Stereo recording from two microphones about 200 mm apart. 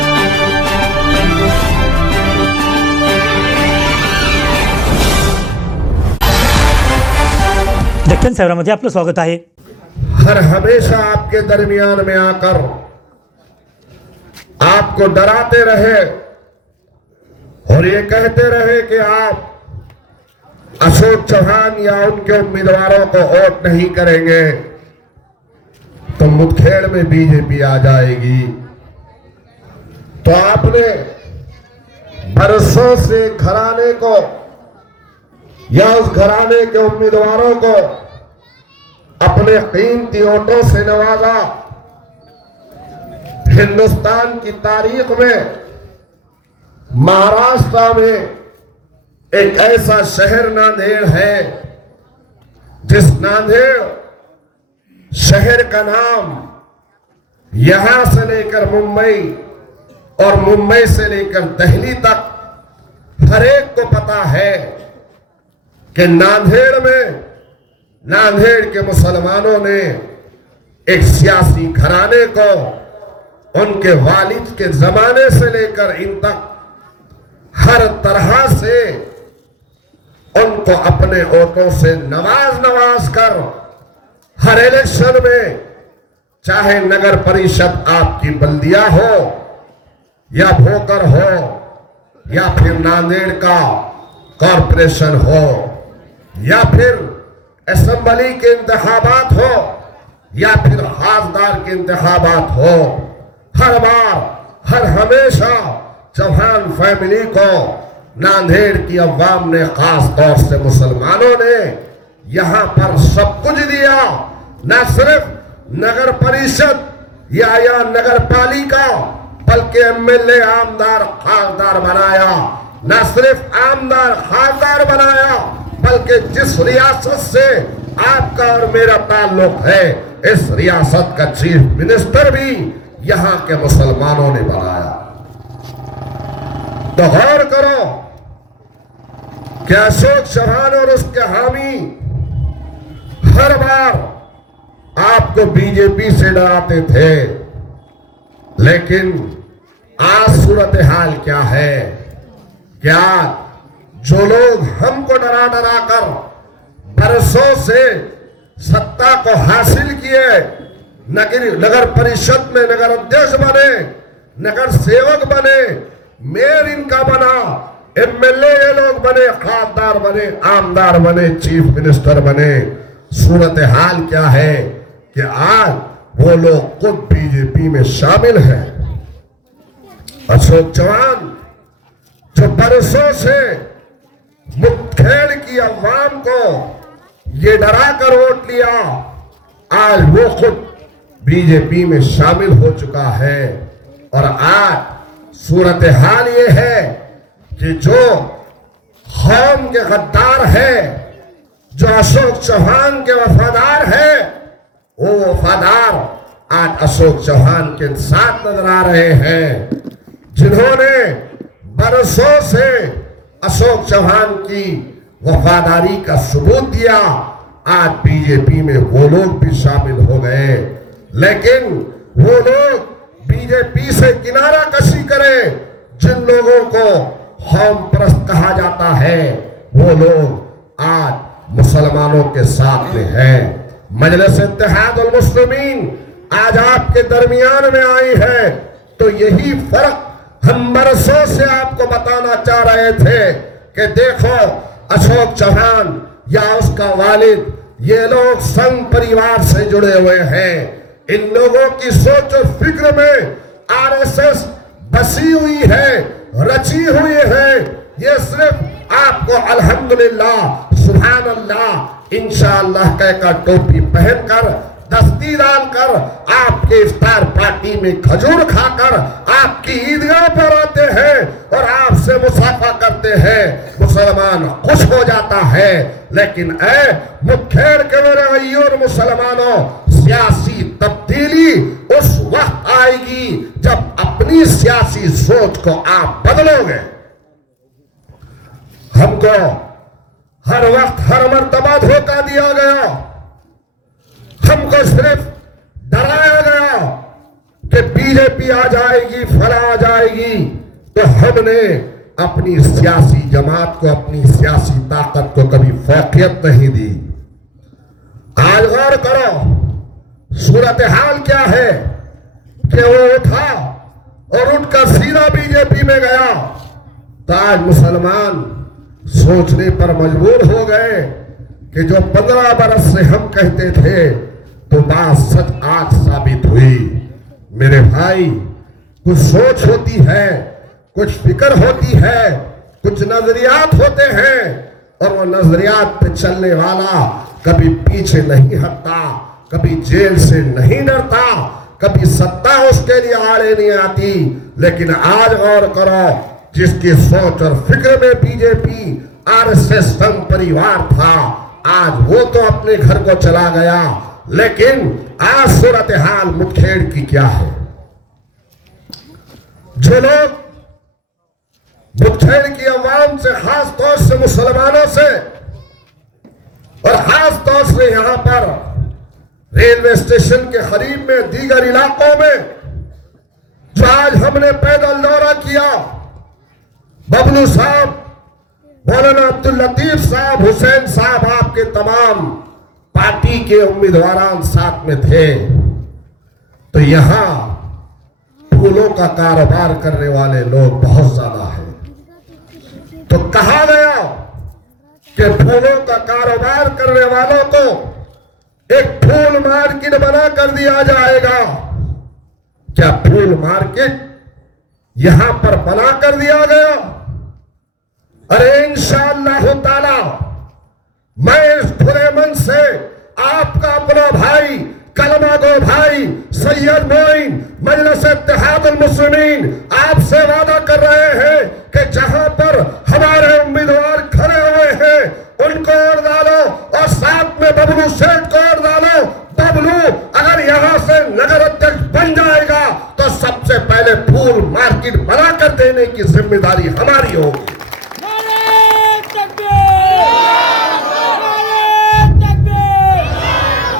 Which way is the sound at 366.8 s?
60° left (ahead or behind).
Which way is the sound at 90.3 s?
60° left (ahead or behind).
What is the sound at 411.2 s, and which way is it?
A man's voice, 60° left (ahead or behind).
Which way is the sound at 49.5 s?
30° left (ahead or behind).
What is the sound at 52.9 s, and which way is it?
A man's voice, 60° left (ahead or behind).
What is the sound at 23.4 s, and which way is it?
Music, 60° left (ahead or behind).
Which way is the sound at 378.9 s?
60° left (ahead or behind).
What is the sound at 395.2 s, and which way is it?
A man's voice, 60° left (ahead or behind).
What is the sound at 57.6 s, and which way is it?
A man's voice, 60° left (ahead or behind).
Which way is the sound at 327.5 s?
60° left (ahead or behind).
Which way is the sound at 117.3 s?
60° left (ahead or behind).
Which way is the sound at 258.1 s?
60° left (ahead or behind).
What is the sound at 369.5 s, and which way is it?
A man's voice, 60° left (ahead or behind).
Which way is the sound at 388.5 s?
60° left (ahead or behind).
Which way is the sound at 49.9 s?
55° left (ahead or behind).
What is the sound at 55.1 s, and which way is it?
A man's voice, 60° left (ahead or behind).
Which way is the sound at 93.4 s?
60° left (ahead or behind).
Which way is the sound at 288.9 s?
60° left (ahead or behind).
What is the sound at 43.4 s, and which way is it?
Speech, 60° right (ahead or behind).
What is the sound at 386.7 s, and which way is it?
A man's voice, 60° left (ahead or behind).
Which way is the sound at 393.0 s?
60° left (ahead or behind).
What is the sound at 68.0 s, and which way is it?
A man's voice, 60° left (ahead or behind).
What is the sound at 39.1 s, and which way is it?
Music, 45° right (ahead or behind).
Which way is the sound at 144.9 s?
60° left (ahead or behind).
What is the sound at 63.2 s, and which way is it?
A man's voice, 60° left (ahead or behind).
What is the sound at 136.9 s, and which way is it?
A man's voice, 60° left (ahead or behind).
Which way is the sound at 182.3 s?
60° left (ahead or behind).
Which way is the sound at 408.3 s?
60° left (ahead or behind).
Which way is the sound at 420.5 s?
60° left (ahead or behind).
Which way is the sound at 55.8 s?
75° left (ahead or behind).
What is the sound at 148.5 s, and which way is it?
A man's voice, 60° left (ahead or behind).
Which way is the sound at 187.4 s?
60° left (ahead or behind).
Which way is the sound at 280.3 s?
60° left (ahead or behind).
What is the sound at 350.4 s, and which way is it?
A man's voice, 60° left (ahead or behind).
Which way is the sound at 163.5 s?
60° left (ahead or behind).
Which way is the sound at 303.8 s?
60° left (ahead or behind).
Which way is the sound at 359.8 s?
60° left (ahead or behind).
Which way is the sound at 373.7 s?
60° left (ahead or behind).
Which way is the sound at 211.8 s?
60° left (ahead or behind).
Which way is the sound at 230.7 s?
60° left (ahead or behind).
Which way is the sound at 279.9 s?
60° left (ahead or behind).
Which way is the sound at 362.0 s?
60° left (ahead or behind).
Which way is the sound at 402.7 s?
60° left (ahead or behind).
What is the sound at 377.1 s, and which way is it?
A man's voice, 60° left (ahead or behind).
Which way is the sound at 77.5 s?
60° left (ahead or behind).